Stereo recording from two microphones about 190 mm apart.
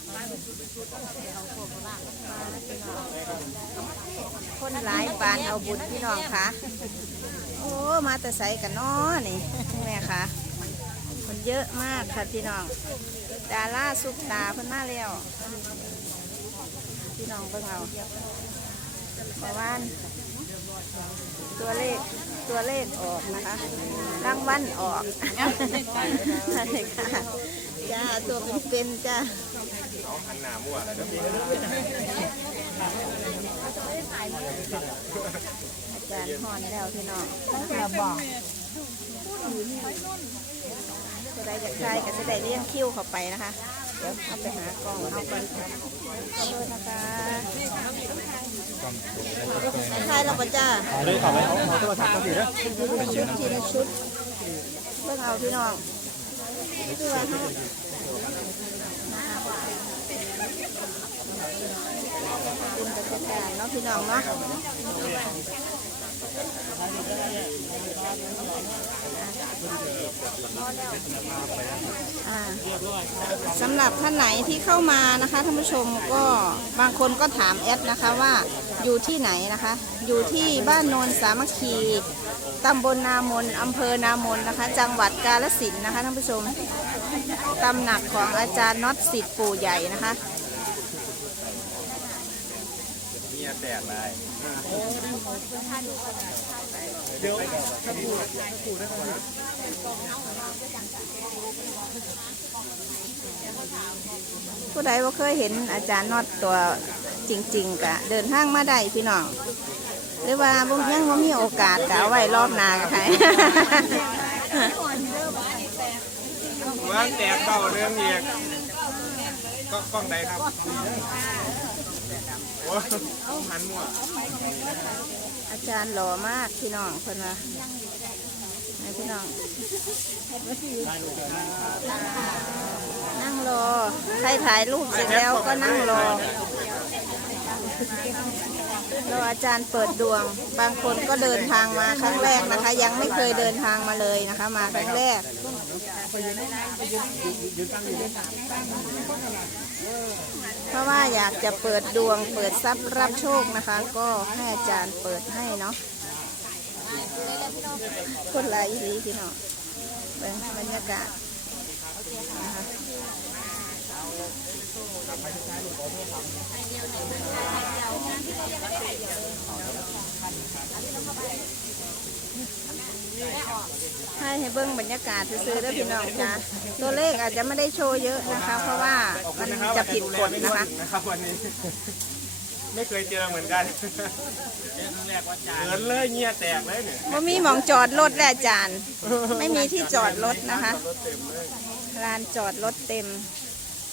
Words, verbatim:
คนหลายปานเอาบุญพี่น้องค่ะโอ้มาแต่ใส่กันน้อนี่แม่ค่ะคนเยอะมากค่ะพี่น้องดาราซุปตาเพิ่นมาแล้วพี่น้องเพิ่งเอาเมื่อวานตัวเลขตัวเลขออกนะคะรางวัลออกจ้าตัวเป็นเป็นจ้าอันหนามั่วอาจารย์ฮอนแล้วพี่น้องเราบอกจะได้จากใครก็จะได้เลี้ยงคิ้วเข้าไปนะคะเดี๋ยวเอาไปหากล่องเอาไปขอบคุณนะคะใช่เราปะจ้าเลยขอไปเอาขอตัวถักกันสินะชุดทีละชุดเพิ่งเอาพี่น้องตัวเป็นบรรยากาศเนาะพี่น้องเนาะสำหรับท่านไหนที่เข้ามานะคะท่านผู้ชมก็บางคนก็ถามแอดนะคะว่าอยู่ที่ไหนนะคะอยู่ที่บ้านโนนสามัคคีตำบลนามนอำเภอนามนนะคะจังหวัดกาฬสินธุ์นะคะท่านผู้ชมตำหนักของอาจารย์น็อตศิษย์ปู่ใหญ่นะคะเนี่ยแตกเลยเดี๋ยวถ้าปู่ถ้าปู่ได้ก่อนนะผู้ใดว่าเคยเห็นอาจารย์น็อตตัวจริงๆกะเดินทางมาได้พี่น้องหรือว่าบุ้งยังว่ามีโอกาสกะเอาไว้รอบหน้ากันค่ะว่าแตกเก่าเรื่องเองก็กล้องใดครับโอ้หันมั่วอาจารย์หล่อมากพี่น้องคนละไหนพี่น้องนั่งรอใครถ่ายรูปเสร็จแล้วก็นั่งรอรออาจารย์เปิดดวงบางคนก็เดินทางมาครั้งแรกนะคะยังไม่เคยเดินทางมาเลยนะคะมาครั้งแรกเพราะว่าอยากจะเปิดดวงเปิดทรัพย์รับโชคนะคะก็ให้อาจารย์เปิดให้เนาะคนหลายอีหลีพี่น้องเป็นบรรยากาศนะคะให้ให้เบิ้งบรรยากาศซื้อได้พี่น้องจ้าตัวเลขอาจจะไม่ได้โชว์เยอะนะคะเพราะว่ามันจะผิดกฎนะคะวันนี้ไม่เคยเจอเหมือนกันเกินเลยเงี้ยแตกเลยเนี่ยไม่มีหมองจอดรถและอาจารย์ไม่มีที่จอดรถนะคะลานจอดรถเต็ม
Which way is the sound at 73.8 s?
30° right (ahead or behind).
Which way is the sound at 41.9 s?
10° right (ahead or behind).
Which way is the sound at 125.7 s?
15° right (ahead or behind).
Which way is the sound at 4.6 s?
10° right (ahead or behind).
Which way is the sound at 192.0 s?
10° right (ahead or behind).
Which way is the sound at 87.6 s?
10° right (ahead or behind).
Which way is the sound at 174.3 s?
5° right (ahead or behind).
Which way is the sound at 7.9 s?
20° right (ahead or behind).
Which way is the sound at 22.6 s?
15° right (ahead or behind).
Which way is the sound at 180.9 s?
10° left (ahead or behind).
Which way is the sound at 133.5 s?
15° right (ahead or behind).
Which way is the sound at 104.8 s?
15° right (ahead or behind).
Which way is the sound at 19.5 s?
15° right (ahead or behind).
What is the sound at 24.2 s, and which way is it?
Speech, 10° right (ahead or behind).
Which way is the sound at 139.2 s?
10° right (ahead or behind).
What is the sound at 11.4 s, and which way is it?
Speech, 10° right (ahead or behind).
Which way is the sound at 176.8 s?
5° right (ahead or behind).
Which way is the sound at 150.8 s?
15° right (ahead or behind).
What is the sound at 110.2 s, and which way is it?
Speech, 20° right (ahead or behind).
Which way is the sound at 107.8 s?
15° right (ahead or behind).